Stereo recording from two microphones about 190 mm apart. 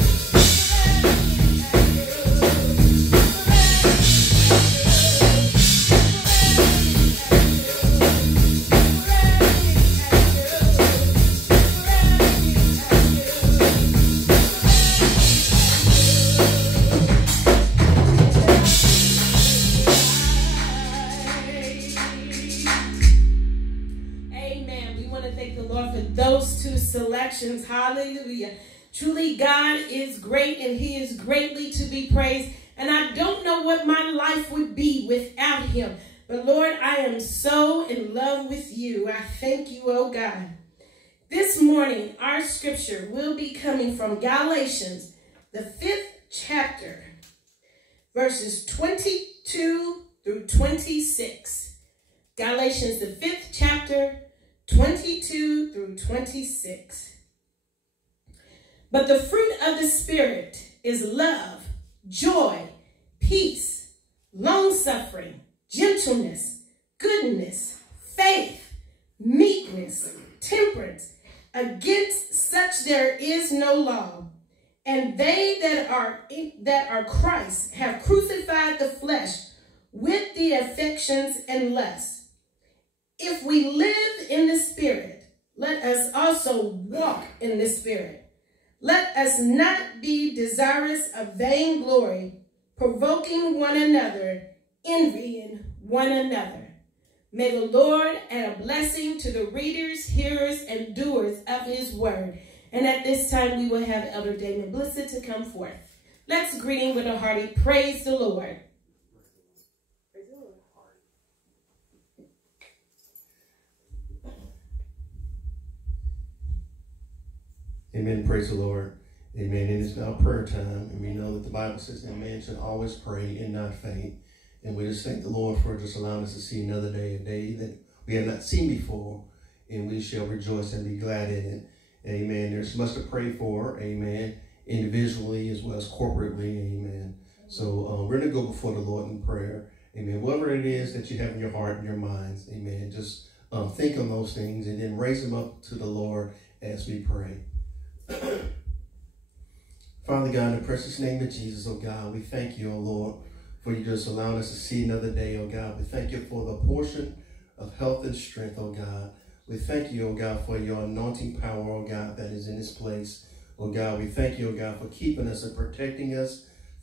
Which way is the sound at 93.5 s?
55° left (ahead or behind).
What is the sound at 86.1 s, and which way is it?
A woman's voice, 60° left (ahead or behind).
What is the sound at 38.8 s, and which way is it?
Speech, 60° left (ahead or behind).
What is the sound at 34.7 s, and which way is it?
Speech, 55° left (ahead or behind).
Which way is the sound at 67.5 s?
60° left (ahead or behind).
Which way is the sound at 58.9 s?
60° left (ahead or behind).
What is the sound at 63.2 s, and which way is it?
A woman's voice, 60° left (ahead or behind).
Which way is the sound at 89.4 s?
60° left (ahead or behind).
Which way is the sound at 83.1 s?
60° left (ahead or behind).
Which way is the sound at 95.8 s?
55° left (ahead or behind).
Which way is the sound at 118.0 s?
60° left (ahead or behind).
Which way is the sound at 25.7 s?
60° left (ahead or behind).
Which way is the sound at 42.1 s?
60° left (ahead or behind).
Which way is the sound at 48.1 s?
60° left (ahead or behind).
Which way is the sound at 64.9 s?
60° left (ahead or behind).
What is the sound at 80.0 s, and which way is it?
A woman's voice, 60° left (ahead or behind).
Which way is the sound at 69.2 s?
60° left (ahead or behind).